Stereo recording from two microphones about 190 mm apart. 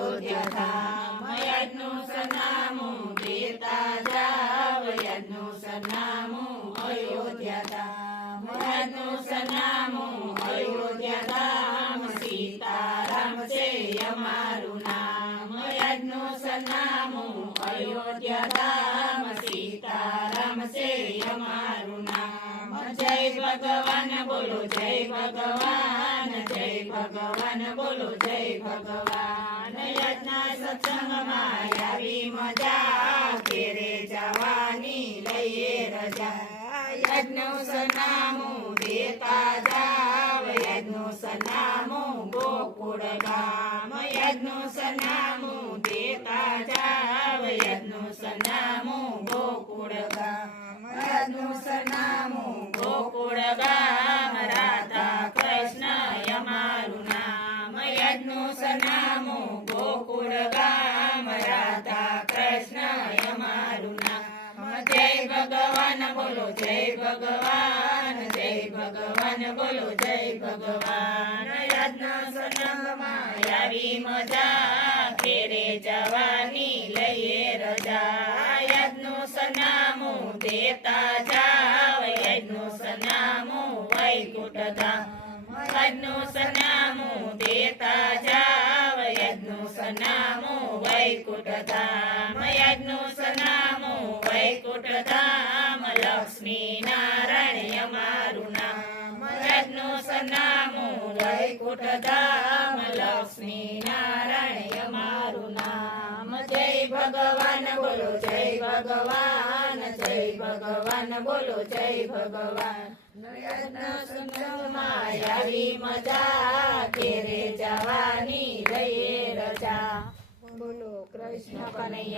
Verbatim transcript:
ધામ યાદનું સરનામું દેતા જાવ યાદનું સરનામું અયોધ્યા ધામ યાદનું સરનામું અયોધ્યા ધામ સીતારામ છે અમારું નામ યાદનું સરનામું અયોધ્યા ધામ સીતારામ છે અમારું નામ જય ભગવાન બોલો જય ભગવાન જય ભગવાન બોલો જય ભગવાન યાદના સત્સંગમાં આવી મજા ઘેરે જવાની લઈએ રજા યાદનું સરનામું દેતા જાવ યાદનું સરનામું ગોકુળ ગામ યાદનું સરનામું દેતા જાવ યાદનું સરનામું ગોકુળ ગામ યાદનું સરનામું ગોકુળ ગામ રાધા કૃષ્ણ અમારું નામ યાદનું સરનામું ગોકુળ ગામ રાધા કૃષ્ણ અમારું નામ જય ભગવાન બોલો જય ભગવાન જય ભગવાન બોલો જય ભગવાન યાદના સરનામમાં આવી મજા ઘેરે જવાની લઈએ રજા યાદનું સરનામું દેતા જાવ યાદનું સરનામું વૈકુંઠ ધામ યાદનું સરનામું દેતા જાવ યાદનું સરનામું વૈકુંઠ ધામ યાદનું સરનામું વૈકુંઠ ધામ લક્ષ્મી નારાયણ અમારું નામ યાદનું સરનામું વૈકુંઠ ધામ લક્ષ્મી નારાયણ અમારું નામ જય ભગવાન બોલો જય ભગવાન જય ભગવાન બોલો જય ભગવાન યાદના સંગમાં આવી મજા ઘેરે જવાની લઈએ રજા બોલો કૃષ્ણ કનૈયા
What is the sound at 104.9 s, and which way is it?
Chant, 40° left (ahead or behind).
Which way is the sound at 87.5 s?
85° left.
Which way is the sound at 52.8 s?
75° left (ahead or behind).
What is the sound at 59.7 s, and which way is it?
Mantra, 55° left (ahead or behind).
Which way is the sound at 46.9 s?
60° left (ahead or behind).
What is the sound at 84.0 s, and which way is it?
Mantra, 80° left.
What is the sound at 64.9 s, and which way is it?
Mantra, 55° left (ahead or behind).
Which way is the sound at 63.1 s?
55° left (ahead or behind).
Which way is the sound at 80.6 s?
85° left.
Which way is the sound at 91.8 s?
90° left.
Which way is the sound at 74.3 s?
90° left.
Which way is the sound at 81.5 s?
85° left.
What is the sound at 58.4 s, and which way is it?
Chant, 60° left (ahead or behind).